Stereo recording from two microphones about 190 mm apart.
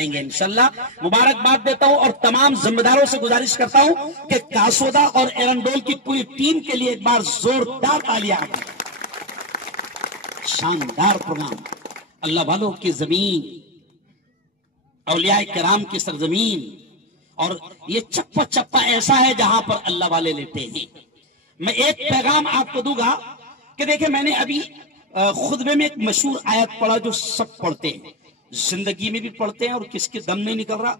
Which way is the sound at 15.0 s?
45° right (ahead or behind).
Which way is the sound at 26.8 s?
35° left (ahead or behind).